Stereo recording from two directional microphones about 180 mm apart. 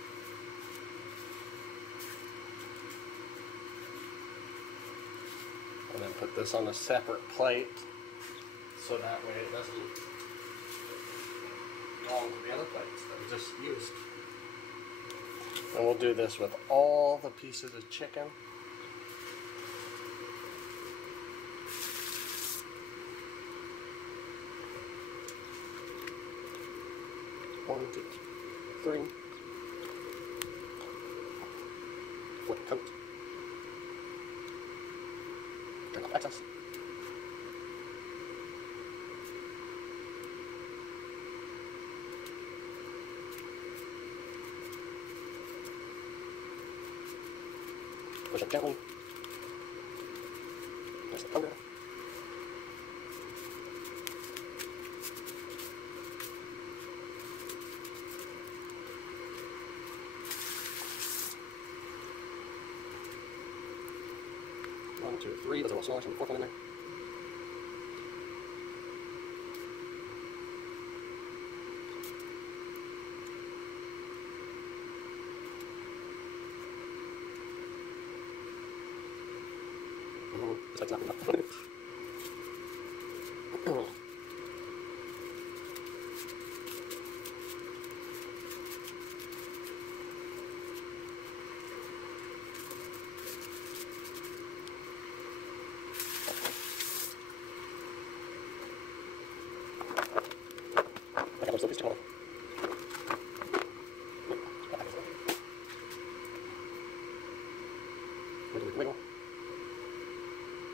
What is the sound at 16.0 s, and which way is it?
Speech, centre (ahead or behind).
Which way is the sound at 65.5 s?
30° right (ahead or behind).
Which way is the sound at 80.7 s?
Centre (ahead or behind).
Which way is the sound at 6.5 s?
10° right (ahead or behind).